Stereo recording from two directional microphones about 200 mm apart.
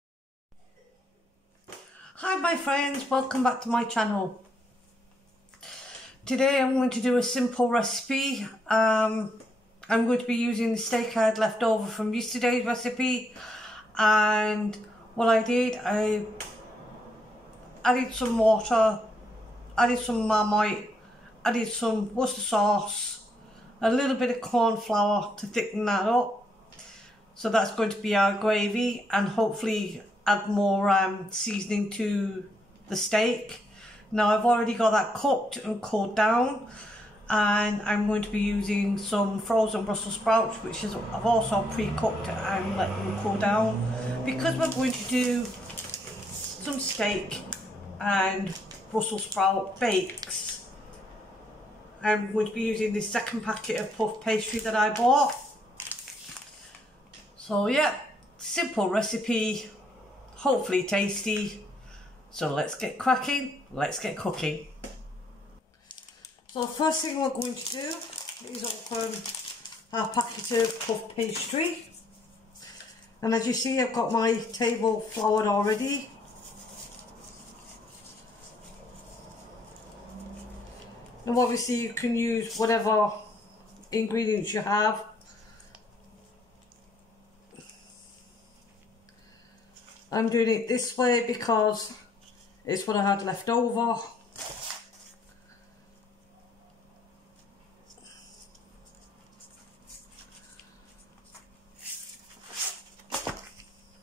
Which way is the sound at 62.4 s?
5° left (ahead or behind).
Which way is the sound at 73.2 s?
20° left (ahead or behind).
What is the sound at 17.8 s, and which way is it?
Speech, 5° left (ahead or behind).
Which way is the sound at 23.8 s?
Centre (ahead or behind).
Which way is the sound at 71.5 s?
30° left (ahead or behind).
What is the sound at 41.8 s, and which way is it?
Speech, centre (ahead or behind).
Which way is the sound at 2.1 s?
5° left (ahead or behind).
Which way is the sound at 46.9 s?
5° left (ahead or behind).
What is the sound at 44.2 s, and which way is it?
Speech, centre (ahead or behind).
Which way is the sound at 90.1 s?
20° left (ahead or behind).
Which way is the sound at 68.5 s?
30° left (ahead or behind).